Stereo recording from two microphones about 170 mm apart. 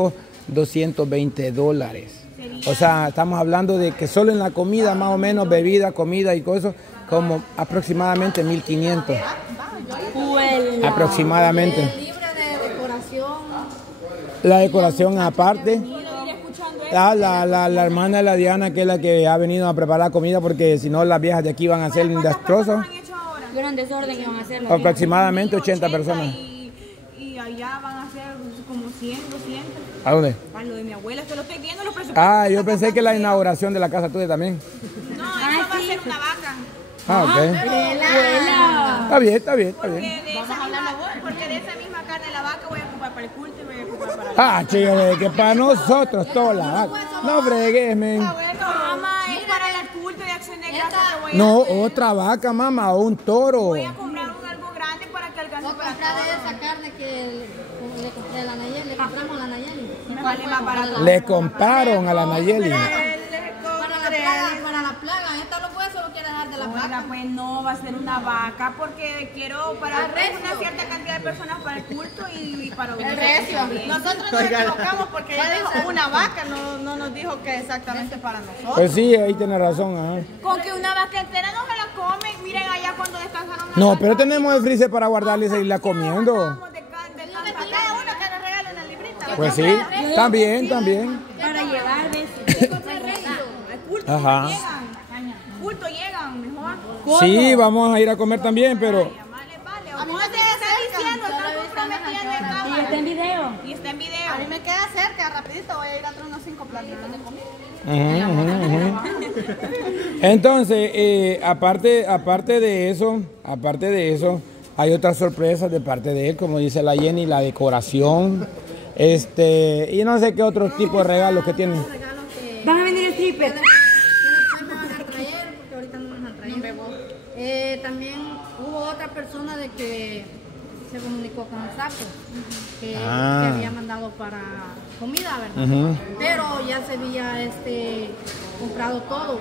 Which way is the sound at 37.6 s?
15° left (ahead or behind).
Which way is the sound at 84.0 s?
25° left (ahead or behind).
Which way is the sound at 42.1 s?
Centre (ahead or behind).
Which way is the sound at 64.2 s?
20° left (ahead or behind).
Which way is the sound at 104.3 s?
20° right (ahead or behind).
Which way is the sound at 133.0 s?
25° left (ahead or behind).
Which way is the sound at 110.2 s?
35° left (ahead or behind).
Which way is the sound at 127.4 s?
5° left (ahead or behind).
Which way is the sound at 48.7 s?
Centre (ahead or behind).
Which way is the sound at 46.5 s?
30° left (ahead or behind).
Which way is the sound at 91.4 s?
60° right (ahead or behind).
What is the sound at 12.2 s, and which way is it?
Chatter, 25° left (ahead or behind).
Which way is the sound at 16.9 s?
25° left (ahead or behind).